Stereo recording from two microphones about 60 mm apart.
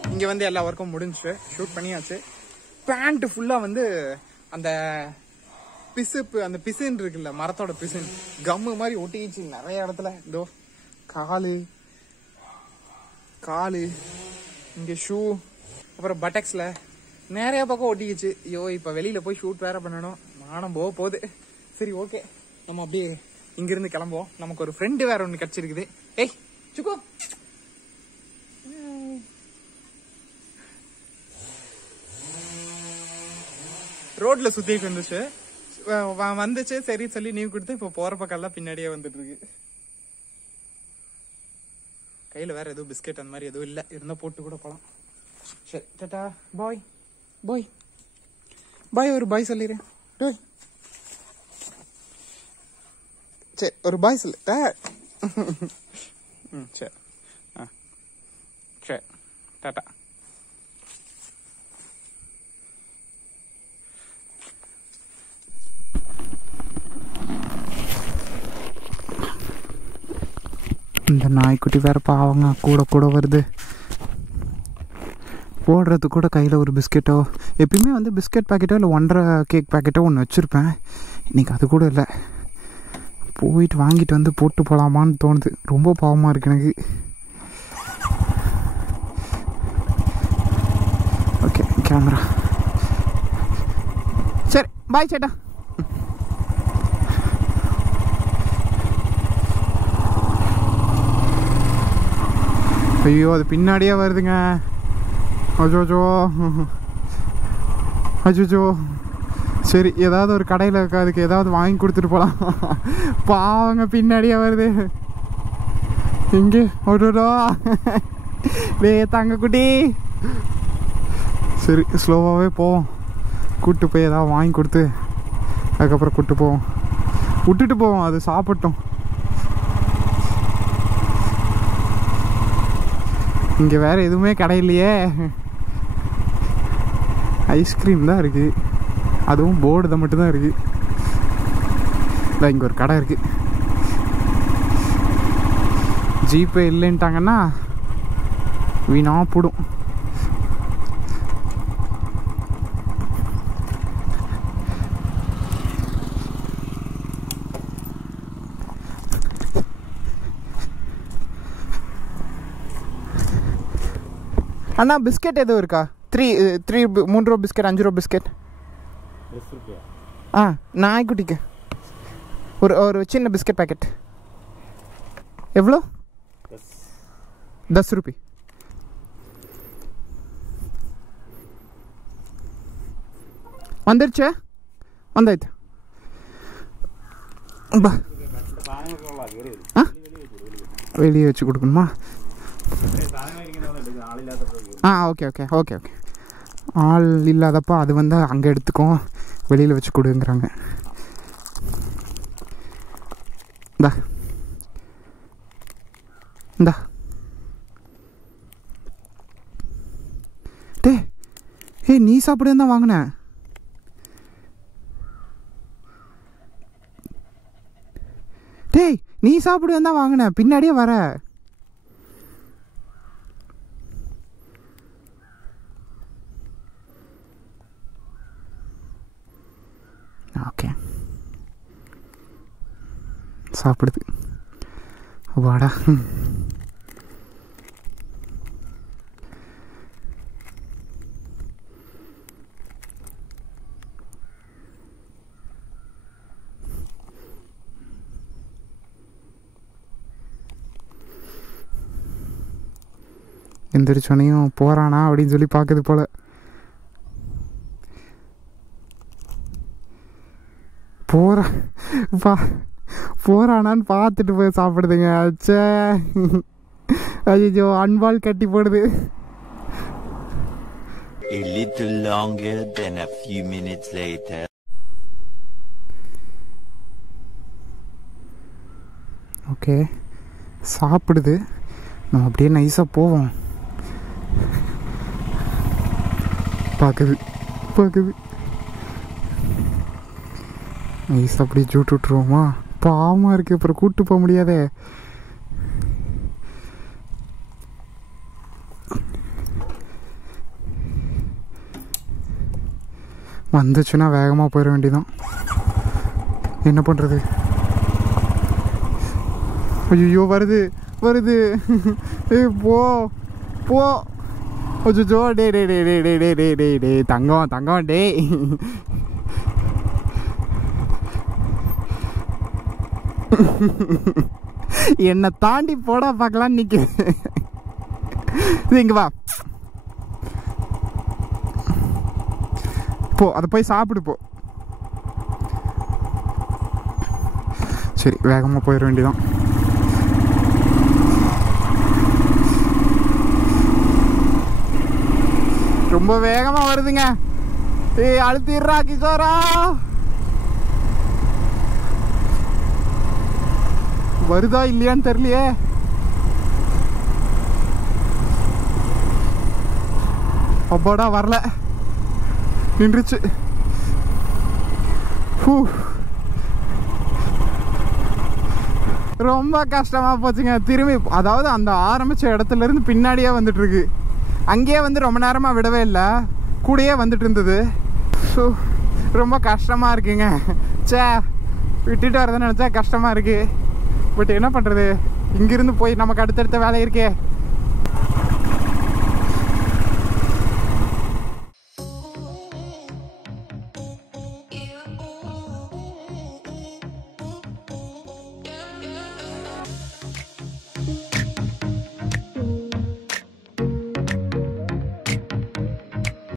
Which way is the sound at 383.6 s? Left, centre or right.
Left.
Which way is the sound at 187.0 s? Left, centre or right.
Left.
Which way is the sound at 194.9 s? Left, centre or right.
Right.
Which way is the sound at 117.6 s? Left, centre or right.
Right.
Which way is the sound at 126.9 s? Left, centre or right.
Left.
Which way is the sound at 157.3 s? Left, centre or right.
Left.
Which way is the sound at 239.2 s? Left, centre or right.
Right.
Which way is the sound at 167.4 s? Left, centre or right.
Right.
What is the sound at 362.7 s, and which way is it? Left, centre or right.
Speech, right.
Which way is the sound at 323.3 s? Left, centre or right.
Right.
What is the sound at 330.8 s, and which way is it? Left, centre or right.
Vehicle, left.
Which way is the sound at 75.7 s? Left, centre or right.
Right.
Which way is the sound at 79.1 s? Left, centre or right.
Right.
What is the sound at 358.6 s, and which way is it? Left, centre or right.
Vehicle, left.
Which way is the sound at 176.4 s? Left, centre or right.
Right.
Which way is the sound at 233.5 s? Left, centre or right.
Right.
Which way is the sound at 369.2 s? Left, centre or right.
Right.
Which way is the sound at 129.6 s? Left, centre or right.
Left.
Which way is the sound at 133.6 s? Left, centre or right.
Right.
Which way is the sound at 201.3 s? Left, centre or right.
Left.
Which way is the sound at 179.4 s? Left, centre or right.
Left.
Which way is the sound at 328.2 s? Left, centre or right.
Right.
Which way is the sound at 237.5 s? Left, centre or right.
Left.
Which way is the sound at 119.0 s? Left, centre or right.
Right.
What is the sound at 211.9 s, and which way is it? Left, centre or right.
A woman's voice, right.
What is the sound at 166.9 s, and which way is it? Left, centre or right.
Speech, right.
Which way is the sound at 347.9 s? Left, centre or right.
Right.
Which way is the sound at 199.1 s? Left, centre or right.
Right.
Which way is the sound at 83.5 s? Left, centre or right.
Right.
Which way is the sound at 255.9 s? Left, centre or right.
Right.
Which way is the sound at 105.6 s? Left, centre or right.
Right.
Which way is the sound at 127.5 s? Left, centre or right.
Right.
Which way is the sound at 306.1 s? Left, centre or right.
Left.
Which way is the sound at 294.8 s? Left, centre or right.
Right.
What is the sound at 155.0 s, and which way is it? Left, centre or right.
Vehicle, centre.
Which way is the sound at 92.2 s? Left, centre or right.
Left.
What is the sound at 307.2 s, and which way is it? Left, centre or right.
Vehicle, left.